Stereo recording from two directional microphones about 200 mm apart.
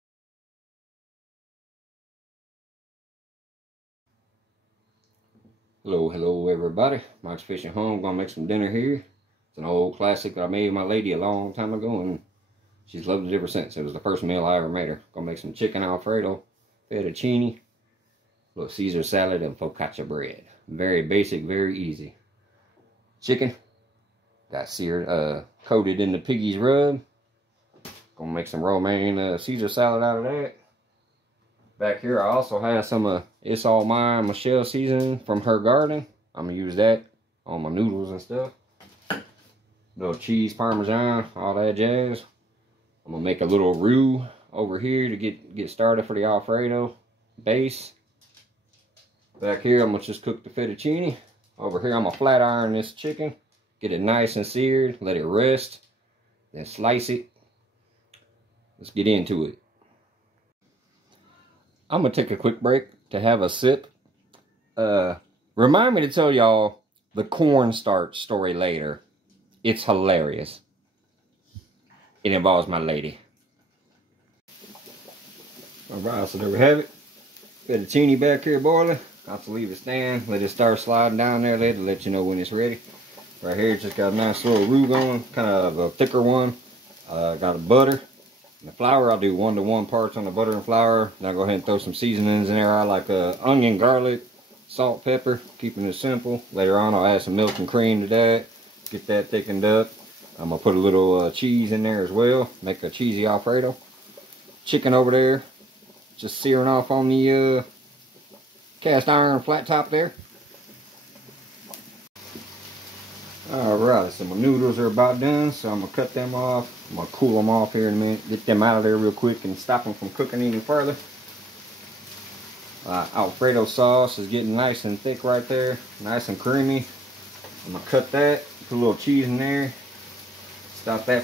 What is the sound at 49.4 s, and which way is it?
Speech, 30° right (ahead or behind).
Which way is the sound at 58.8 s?
30° right (ahead or behind).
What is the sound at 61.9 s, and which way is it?
Speech, 30° right (ahead or behind).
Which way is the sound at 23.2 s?
20° right (ahead or behind).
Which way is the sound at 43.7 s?
30° right (ahead or behind).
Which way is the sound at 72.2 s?
25° right (ahead or behind).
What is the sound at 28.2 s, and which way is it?
Speech, 10° right (ahead or behind).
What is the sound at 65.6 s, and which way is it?
Speech, 25° right (ahead or behind).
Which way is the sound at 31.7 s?
Centre (ahead or behind).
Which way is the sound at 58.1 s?
30° right (ahead or behind).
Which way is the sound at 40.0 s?
10° right (ahead or behind).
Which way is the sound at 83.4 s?
20° right (ahead or behind).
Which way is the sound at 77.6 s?
35° right (ahead or behind).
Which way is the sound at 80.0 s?
35° right (ahead or behind).